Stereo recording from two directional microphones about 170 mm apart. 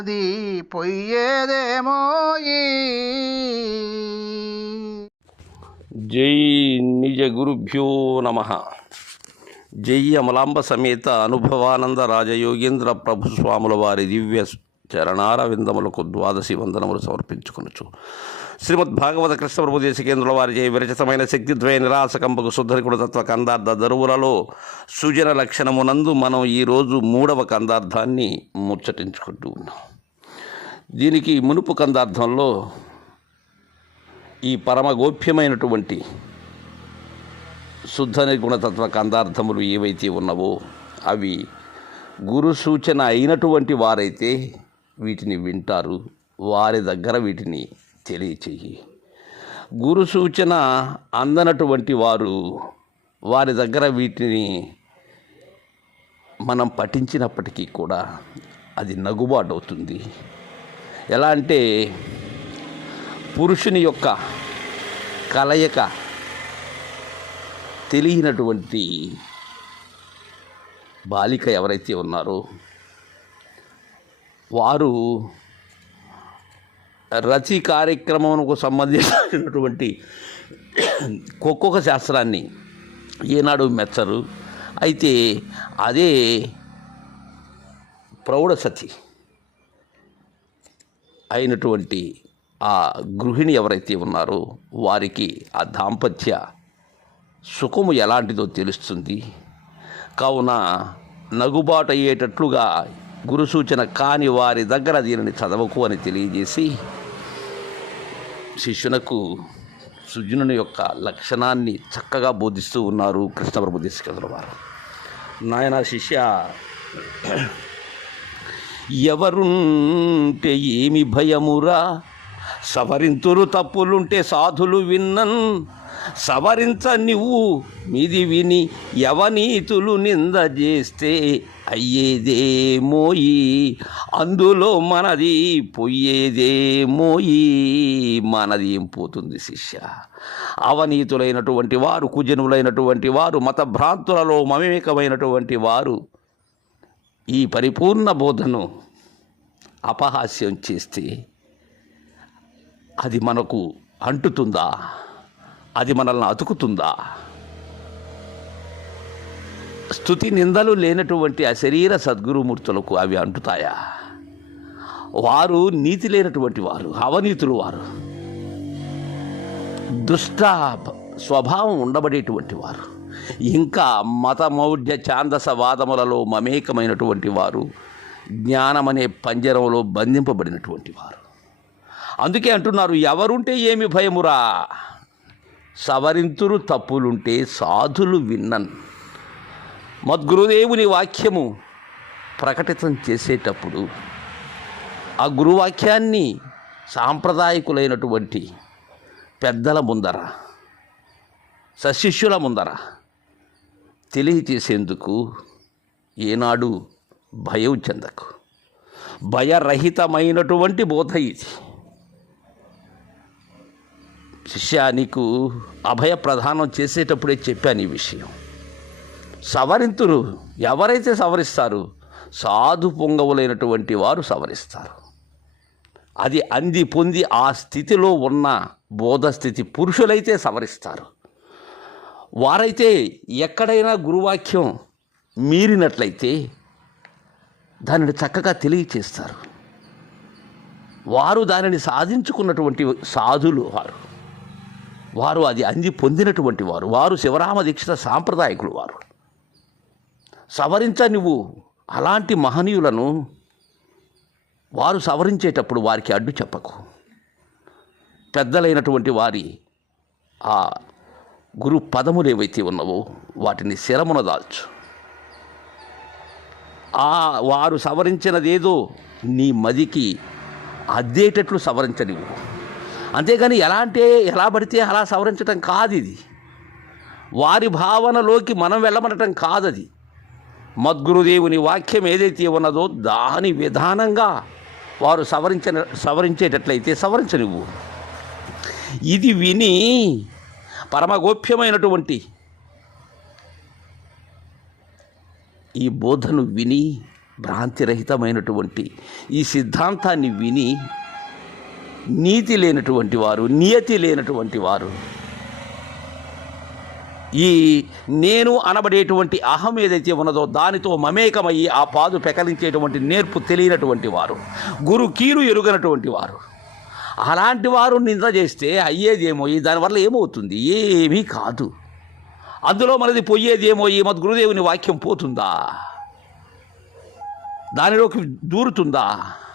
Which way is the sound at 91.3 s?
35° left (ahead or behind).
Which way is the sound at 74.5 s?
40° left (ahead or behind).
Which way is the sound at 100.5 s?
45° left (ahead or behind).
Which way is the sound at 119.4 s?
25° left (ahead or behind).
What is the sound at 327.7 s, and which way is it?
Speech, 45° left (ahead or behind).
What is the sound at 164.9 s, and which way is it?
Speech, 45° left (ahead or behind).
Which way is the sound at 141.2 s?
45° left (ahead or behind).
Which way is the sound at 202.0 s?
50° left (ahead or behind).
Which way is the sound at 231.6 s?
30° left (ahead or behind).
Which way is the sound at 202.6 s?
30° left (ahead or behind).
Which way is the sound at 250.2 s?
30° left (ahead or behind).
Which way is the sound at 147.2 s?
35° left (ahead or behind).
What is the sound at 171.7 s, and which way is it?
Speech, 20° left (ahead or behind).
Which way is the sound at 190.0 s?
40° left (ahead or behind).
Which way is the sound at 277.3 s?
40° left (ahead or behind).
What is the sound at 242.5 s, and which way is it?
Speech, 25° left (ahead or behind).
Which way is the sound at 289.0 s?
40° left (ahead or behind).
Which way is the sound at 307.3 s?
40° left (ahead or behind).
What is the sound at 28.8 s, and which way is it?
A man's voice, 35° left (ahead or behind).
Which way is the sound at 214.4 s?
35° left (ahead or behind).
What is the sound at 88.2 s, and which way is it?
Speech, 35° left (ahead or behind).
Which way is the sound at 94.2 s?
40° left (ahead or behind).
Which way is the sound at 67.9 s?
30° left (ahead or behind).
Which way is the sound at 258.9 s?
40° left (ahead or behind).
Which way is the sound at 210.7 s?
25° left (ahead or behind).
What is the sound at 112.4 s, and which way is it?
Speech, 45° left (ahead or behind).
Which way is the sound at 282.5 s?
40° left (ahead or behind).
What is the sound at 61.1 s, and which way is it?
Speech, 30° left (ahead or behind).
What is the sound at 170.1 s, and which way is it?
A man's voice, 40° left (ahead or behind).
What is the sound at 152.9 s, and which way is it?
A man's voice, 35° left (ahead or behind).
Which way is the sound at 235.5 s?
35° left (ahead or behind).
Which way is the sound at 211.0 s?
15° left (ahead or behind).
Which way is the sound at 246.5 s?
25° left (ahead or behind).